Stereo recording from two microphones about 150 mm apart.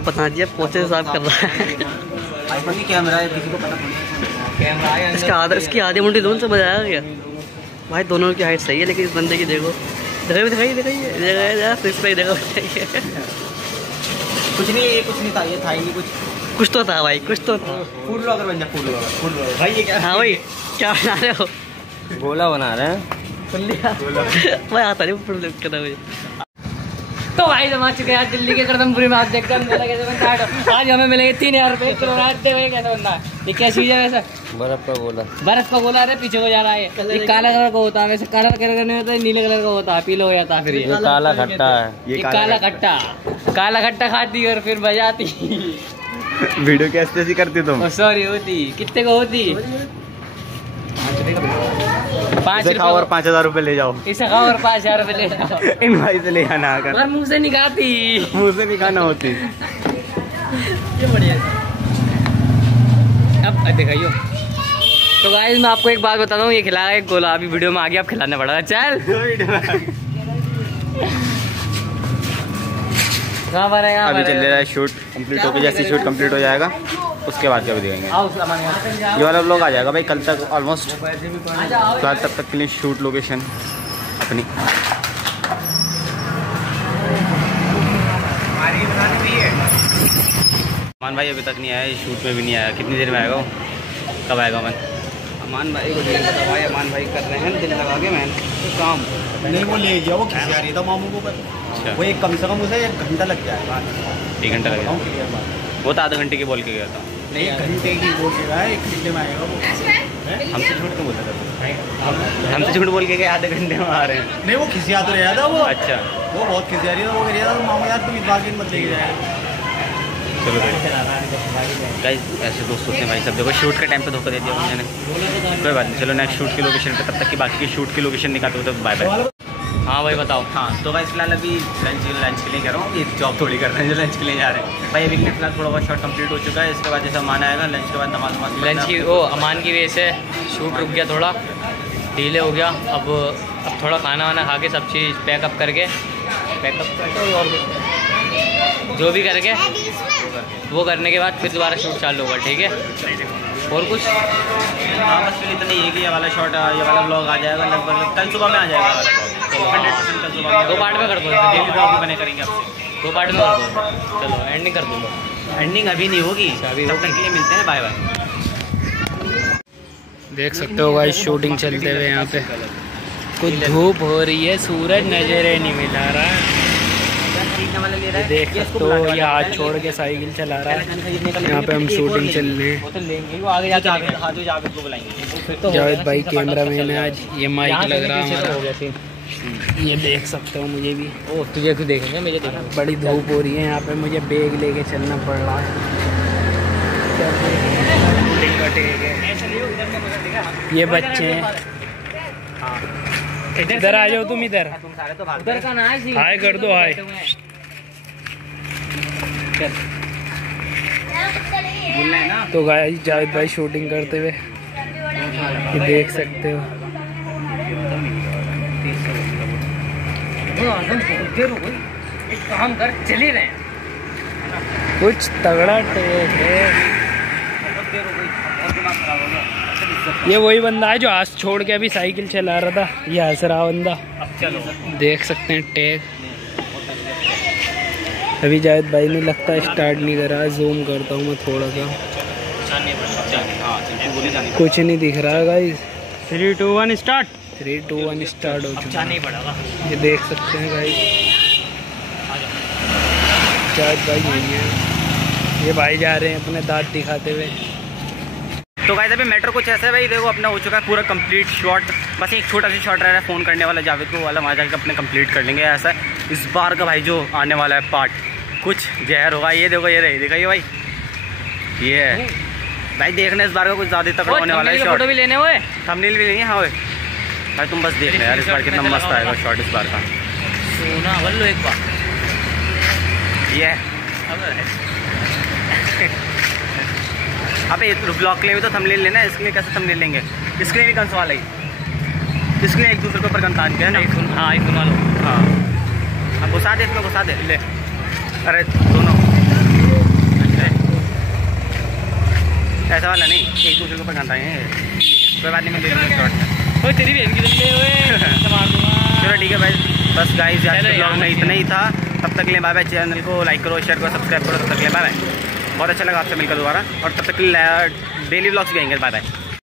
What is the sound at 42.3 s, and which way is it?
Speech, 75° right (ahead or behind).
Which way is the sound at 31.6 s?
50° right (ahead or behind).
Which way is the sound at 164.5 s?
20° left (ahead or behind).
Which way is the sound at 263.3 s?
5° right (ahead or behind).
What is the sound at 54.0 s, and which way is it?
Speech, 25° left (ahead or behind).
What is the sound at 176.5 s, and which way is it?
Vehicle, 75° right (ahead or behind).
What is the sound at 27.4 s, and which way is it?
Speech, 10° right (ahead or behind).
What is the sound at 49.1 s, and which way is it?
Speech, 55° right (ahead or behind).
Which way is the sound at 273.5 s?
15° left (ahead or behind).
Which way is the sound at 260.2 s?
20° left (ahead or behind).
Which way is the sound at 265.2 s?
10° right (ahead or behind).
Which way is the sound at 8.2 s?
15° right (ahead or behind).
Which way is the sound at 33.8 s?
60° right (ahead or behind).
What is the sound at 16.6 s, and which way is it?
Speech, 15° right (ahead or behind).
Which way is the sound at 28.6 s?
25° right (ahead or behind).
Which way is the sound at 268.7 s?
10° right (ahead or behind).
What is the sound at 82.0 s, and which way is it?
A man's voice, 25° right (ahead or behind).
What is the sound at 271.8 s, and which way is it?
Speech, 10° right (ahead or behind).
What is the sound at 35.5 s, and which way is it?
Speech, 70° right (ahead or behind).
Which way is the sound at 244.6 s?
15° right (ahead or behind).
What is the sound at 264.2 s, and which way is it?
Speech, 20° left (ahead or behind).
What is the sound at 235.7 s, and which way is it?
Speech, 35° right (ahead or behind).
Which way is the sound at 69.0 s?
15° left (ahead or behind).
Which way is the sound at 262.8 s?
15° left (ahead or behind).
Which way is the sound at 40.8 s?
30° left (ahead or behind).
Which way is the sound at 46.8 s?
10° right (ahead or behind).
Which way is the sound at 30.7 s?
80° right.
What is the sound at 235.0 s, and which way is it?
Speech, 20° right (ahead or behind).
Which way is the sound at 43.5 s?
5° right (ahead or behind).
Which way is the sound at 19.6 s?
65° right (ahead or behind).